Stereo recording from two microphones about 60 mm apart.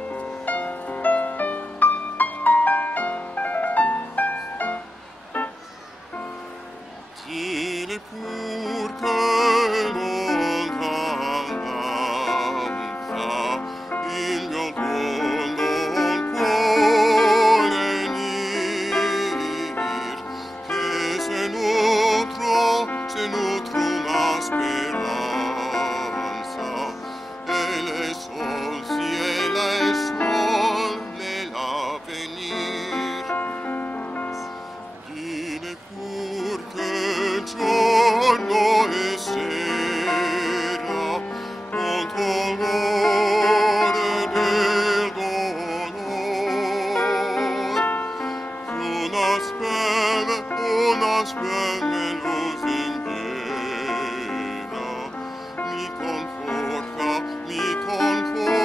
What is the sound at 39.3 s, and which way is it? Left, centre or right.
Music, centre.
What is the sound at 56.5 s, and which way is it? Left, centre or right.
Music, centre.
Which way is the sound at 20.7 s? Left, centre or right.
Centre.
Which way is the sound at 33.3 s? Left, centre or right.
Left.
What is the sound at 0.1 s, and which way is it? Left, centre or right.
Music, left.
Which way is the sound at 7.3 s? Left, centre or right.
Centre.